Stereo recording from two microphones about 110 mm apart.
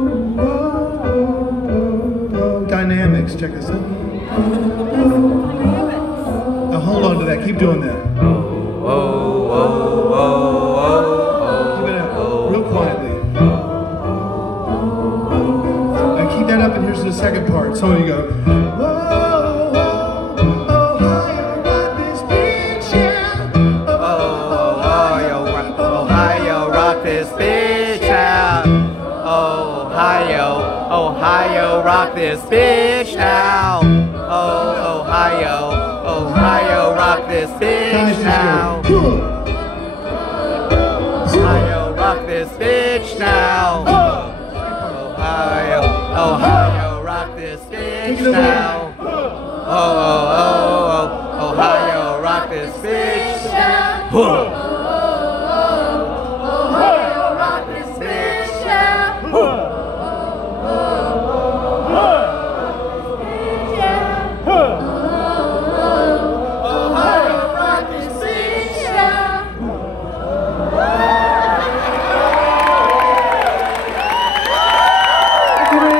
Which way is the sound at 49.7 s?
5° right (ahead or behind).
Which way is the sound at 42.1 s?
5° right (ahead or behind).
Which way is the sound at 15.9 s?
40° left (ahead or behind).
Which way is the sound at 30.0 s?
10° right (ahead or behind).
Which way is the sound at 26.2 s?
5° right (ahead or behind).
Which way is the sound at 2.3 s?
30° left (ahead or behind).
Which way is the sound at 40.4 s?
40° left (ahead or behind).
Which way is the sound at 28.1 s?
10° right (ahead or behind).